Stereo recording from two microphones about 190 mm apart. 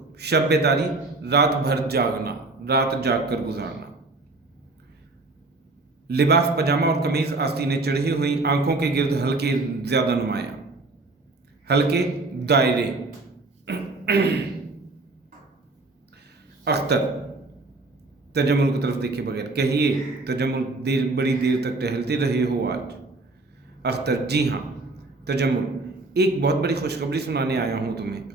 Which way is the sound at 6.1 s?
60° right (ahead or behind).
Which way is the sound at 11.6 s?
60° right (ahead or behind).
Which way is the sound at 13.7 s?
60° right (ahead or behind).